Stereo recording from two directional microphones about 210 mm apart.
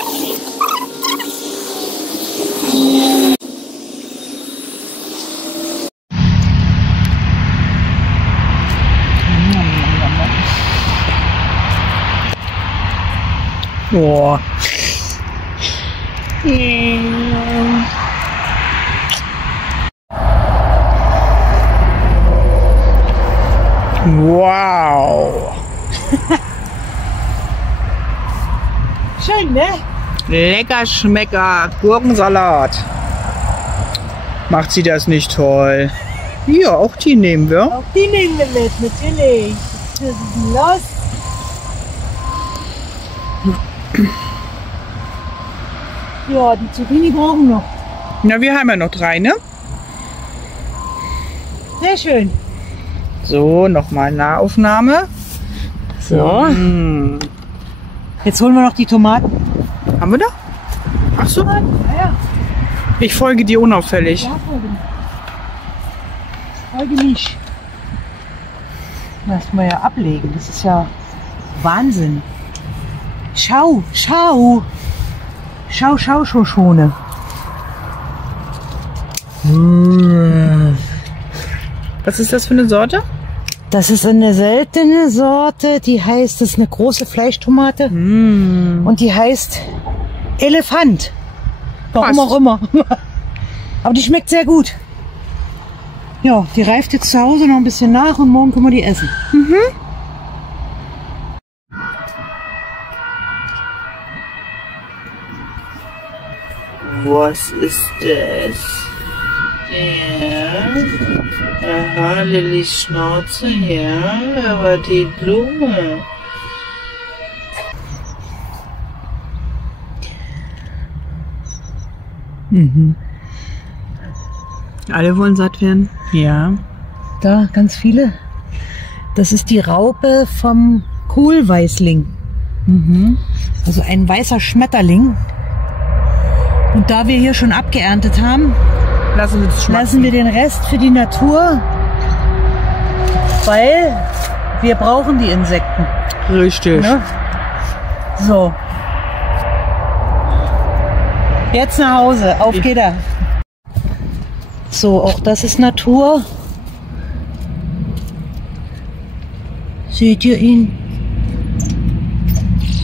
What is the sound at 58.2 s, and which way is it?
Speech, 10° right (ahead or behind).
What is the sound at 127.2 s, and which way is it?
Speech, 45° left (ahead or behind).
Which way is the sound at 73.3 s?
20° right (ahead or behind).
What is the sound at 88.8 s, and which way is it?
Speech, 20° left (ahead or behind).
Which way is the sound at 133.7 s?
50° left (ahead or behind).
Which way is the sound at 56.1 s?
Centre (ahead or behind).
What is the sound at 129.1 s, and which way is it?
Speech, 30° left (ahead or behind).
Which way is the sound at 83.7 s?
15° left (ahead or behind).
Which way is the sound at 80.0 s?
5° right (ahead or behind).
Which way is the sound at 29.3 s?
20° left (ahead or behind).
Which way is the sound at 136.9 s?
40° left (ahead or behind).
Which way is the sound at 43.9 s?
5° right (ahead or behind).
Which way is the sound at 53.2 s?
5° right (ahead or behind).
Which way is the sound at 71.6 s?
15° right (ahead or behind).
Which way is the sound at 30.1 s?
5° right (ahead or behind).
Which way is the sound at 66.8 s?
5° left (ahead or behind).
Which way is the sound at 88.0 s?
Centre (ahead or behind).